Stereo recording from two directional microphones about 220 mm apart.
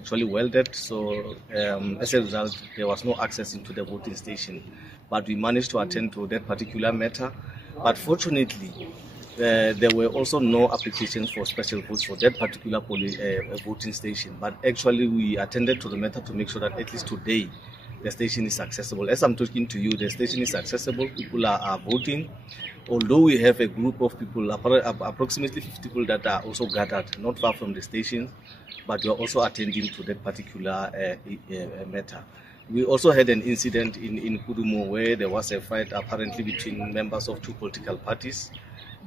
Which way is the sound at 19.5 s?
Centre (ahead or behind).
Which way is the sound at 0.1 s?
Centre (ahead or behind).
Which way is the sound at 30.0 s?
5° left (ahead or behind).